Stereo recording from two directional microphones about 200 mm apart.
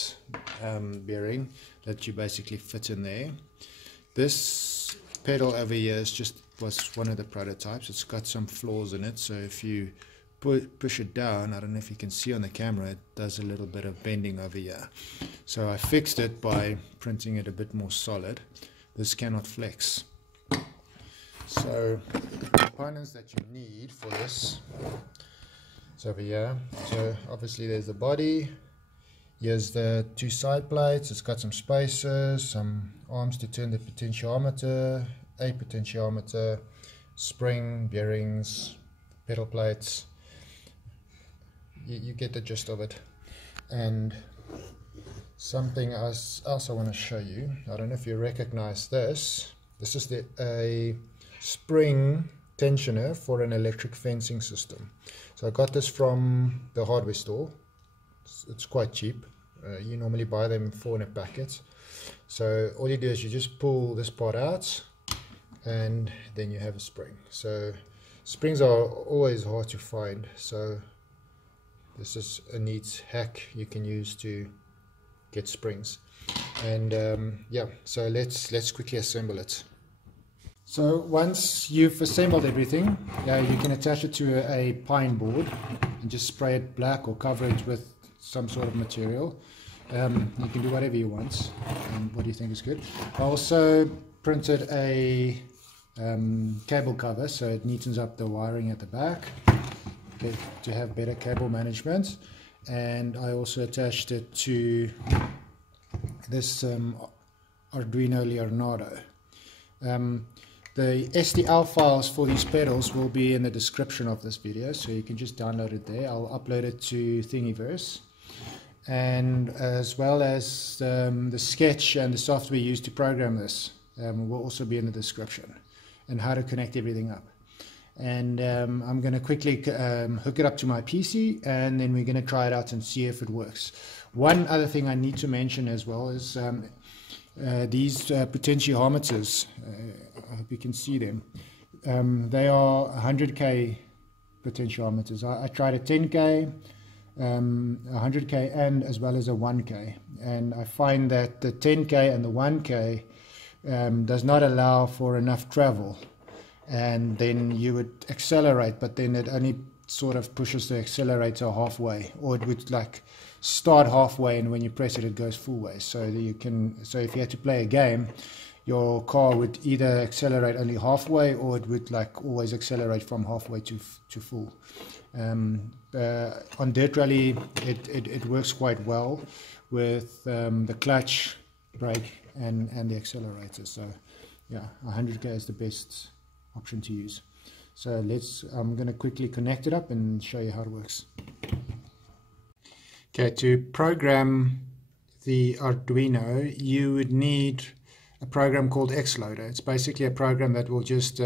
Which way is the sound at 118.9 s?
20° left (ahead or behind).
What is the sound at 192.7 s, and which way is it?
Speech, centre (ahead or behind).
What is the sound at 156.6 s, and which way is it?
Speech, 30° left (ahead or behind).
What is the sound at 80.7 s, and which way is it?
Speech, 5° left (ahead or behind).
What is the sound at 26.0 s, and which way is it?
Speech, 5° left (ahead or behind).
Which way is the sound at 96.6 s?
25° left (ahead or behind).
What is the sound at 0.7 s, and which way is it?
Speech, 20° left (ahead or behind).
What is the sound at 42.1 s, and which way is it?
Speech, 5° left (ahead or behind).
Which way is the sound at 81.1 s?
20° left (ahead or behind).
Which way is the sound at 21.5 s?
25° left (ahead or behind).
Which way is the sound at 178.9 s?
25° left (ahead or behind).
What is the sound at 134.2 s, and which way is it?
Speech, 25° left (ahead or behind).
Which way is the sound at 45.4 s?
20° right (ahead or behind).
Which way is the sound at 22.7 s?
5° left (ahead or behind).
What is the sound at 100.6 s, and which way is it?
Speech, 20° left (ahead or behind).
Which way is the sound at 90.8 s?
25° left (ahead or behind).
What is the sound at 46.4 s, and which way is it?
Speech, centre (ahead or behind).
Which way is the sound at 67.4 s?
5° left (ahead or behind).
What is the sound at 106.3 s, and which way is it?
Speech, 25° left (ahead or behind).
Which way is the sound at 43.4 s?
10° right (ahead or behind).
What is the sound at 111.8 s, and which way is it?
Speech, 25° left (ahead or behind).